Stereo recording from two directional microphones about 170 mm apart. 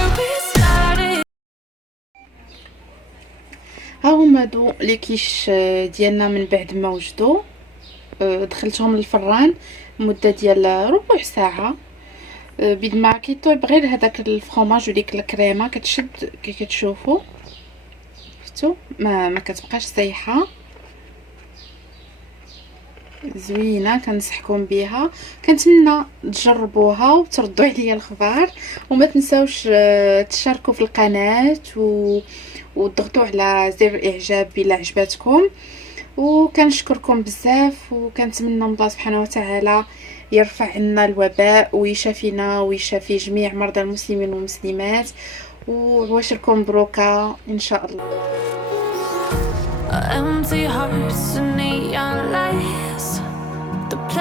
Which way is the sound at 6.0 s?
40° right (ahead or behind).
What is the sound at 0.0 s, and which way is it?
Music, centre (ahead or behind).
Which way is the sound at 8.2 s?
40° right (ahead or behind).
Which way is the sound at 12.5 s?
50° right (ahead or behind).